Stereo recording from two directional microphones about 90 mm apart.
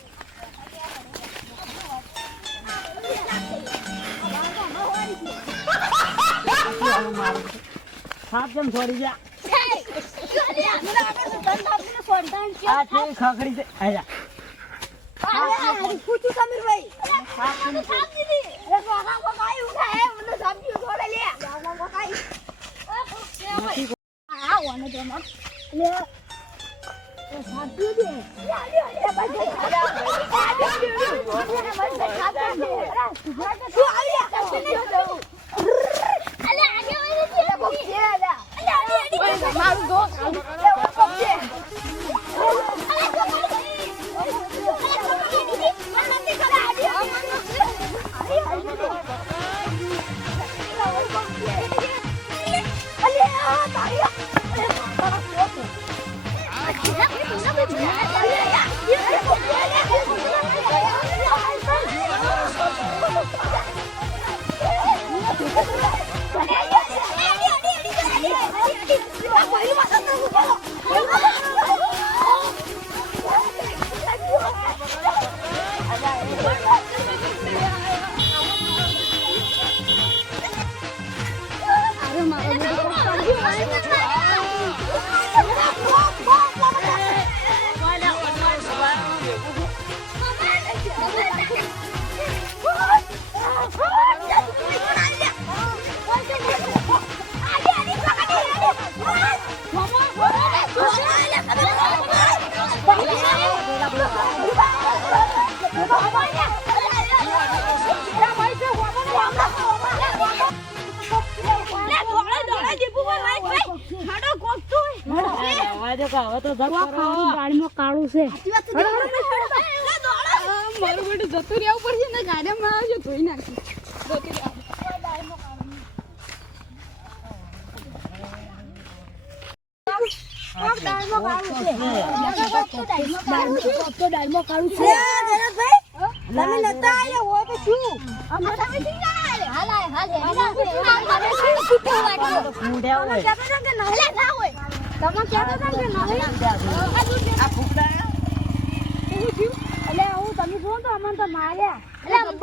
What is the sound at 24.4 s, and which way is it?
Chicken, centre (ahead or behind).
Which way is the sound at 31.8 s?
15° right (ahead or behind).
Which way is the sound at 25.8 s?
35° left (ahead or behind).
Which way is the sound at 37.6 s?
5° left (ahead or behind).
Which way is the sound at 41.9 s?
Centre (ahead or behind).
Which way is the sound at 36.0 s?
Centre (ahead or behind).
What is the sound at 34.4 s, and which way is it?
Speech, 30° left (ahead or behind).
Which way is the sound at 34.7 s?
45° left (ahead or behind).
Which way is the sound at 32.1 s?
Centre (ahead or behind).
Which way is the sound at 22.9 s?
25° left (ahead or behind).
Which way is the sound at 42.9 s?
40° left (ahead or behind).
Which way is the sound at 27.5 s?
Centre (ahead or behind).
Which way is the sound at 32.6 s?
15° left (ahead or behind).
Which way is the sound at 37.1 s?
55° left (ahead or behind).